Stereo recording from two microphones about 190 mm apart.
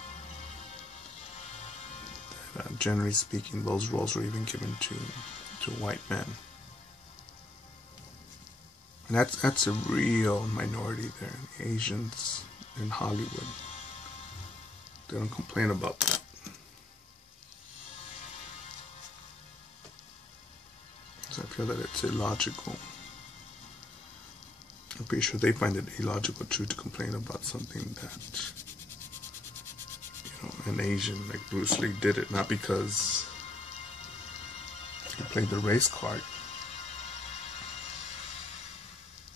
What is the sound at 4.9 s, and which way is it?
Speech, 35° left (ahead or behind).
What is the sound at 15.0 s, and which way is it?
Speech, 5° left (ahead or behind).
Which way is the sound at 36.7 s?
35° left (ahead or behind).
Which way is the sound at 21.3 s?
5° left (ahead or behind).